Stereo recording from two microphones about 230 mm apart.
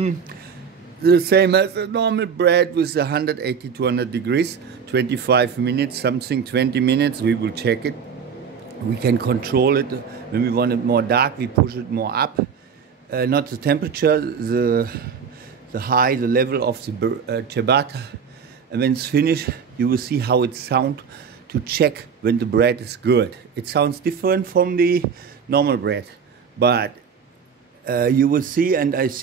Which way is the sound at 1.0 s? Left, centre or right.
Right.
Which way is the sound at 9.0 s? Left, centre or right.
Right.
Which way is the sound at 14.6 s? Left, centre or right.
Right.